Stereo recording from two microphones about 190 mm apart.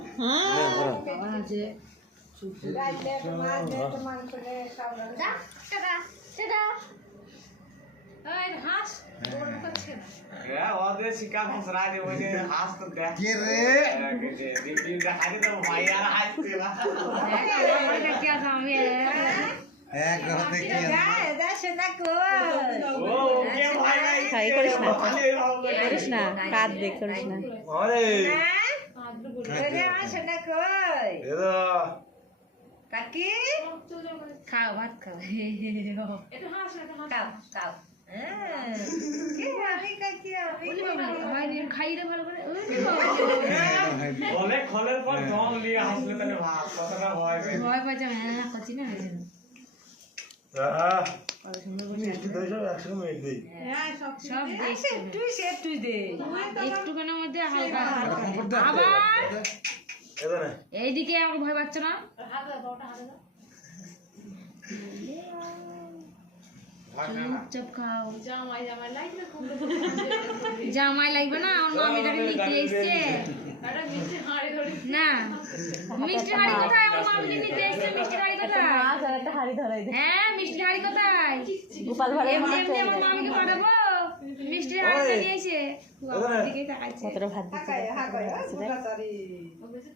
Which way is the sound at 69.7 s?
35° right (ahead or behind).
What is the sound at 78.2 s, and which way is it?
A woman's voice, 50° right (ahead or behind).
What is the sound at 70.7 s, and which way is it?
A woman's voice, 55° right (ahead or behind).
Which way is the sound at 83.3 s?
50° right (ahead or behind).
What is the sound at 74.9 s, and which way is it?
A woman's voice, 50° right (ahead or behind).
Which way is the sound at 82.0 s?
5° left (ahead or behind).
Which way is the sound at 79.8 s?
55° right (ahead or behind).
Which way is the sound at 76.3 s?
55° right (ahead or behind).